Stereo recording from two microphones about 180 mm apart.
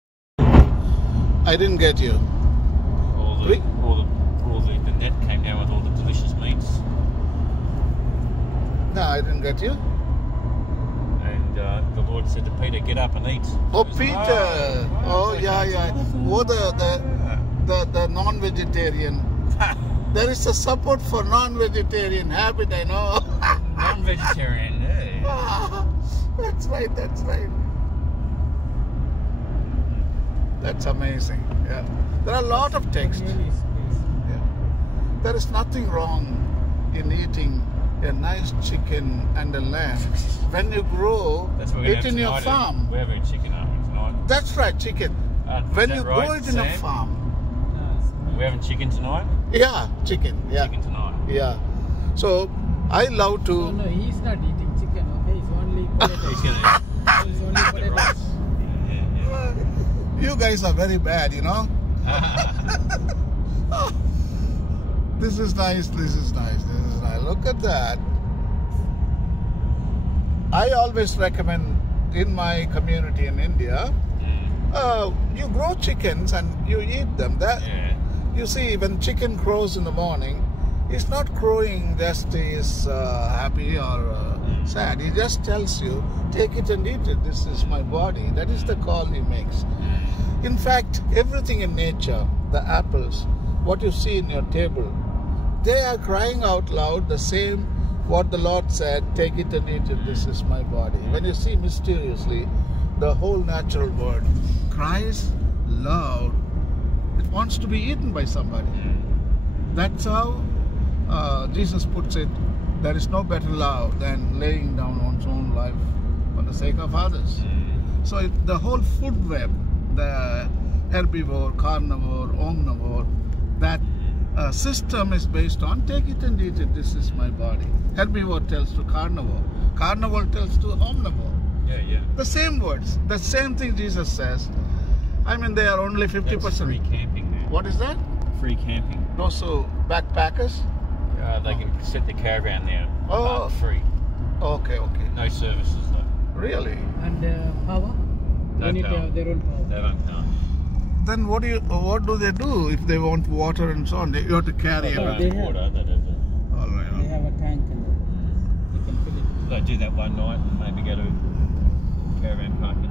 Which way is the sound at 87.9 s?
35° right (ahead or behind).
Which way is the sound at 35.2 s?
20° right (ahead or behind).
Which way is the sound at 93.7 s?
35° right (ahead or behind).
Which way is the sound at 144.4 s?
Centre (ahead or behind).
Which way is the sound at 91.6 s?
30° right (ahead or behind).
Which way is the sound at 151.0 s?
10° left (ahead or behind).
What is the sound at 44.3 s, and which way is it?
Speech, 20° right (ahead or behind).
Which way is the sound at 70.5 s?
15° right (ahead or behind).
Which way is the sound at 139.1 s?
10° right (ahead or behind).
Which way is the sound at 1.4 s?
35° right (ahead or behind).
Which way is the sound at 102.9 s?
20° right (ahead or behind).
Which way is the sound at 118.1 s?
Centre (ahead or behind).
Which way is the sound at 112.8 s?
5° right (ahead or behind).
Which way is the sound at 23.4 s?
20° right (ahead or behind).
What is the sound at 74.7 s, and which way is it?
Speech, 5° right (ahead or behind).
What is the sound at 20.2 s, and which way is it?
Speech, 20° right (ahead or behind).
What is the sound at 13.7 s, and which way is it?
Speech, 15° right (ahead or behind).